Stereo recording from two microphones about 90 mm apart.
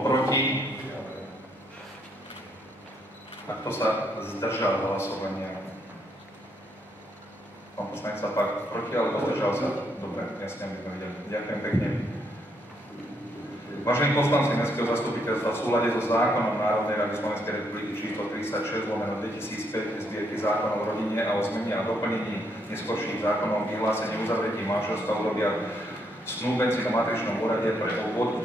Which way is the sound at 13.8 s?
25° left (ahead or behind).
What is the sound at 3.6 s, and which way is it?
A man's voice, 25° left (ahead or behind).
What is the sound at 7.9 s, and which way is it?
A man's voice, 25° left (ahead or behind).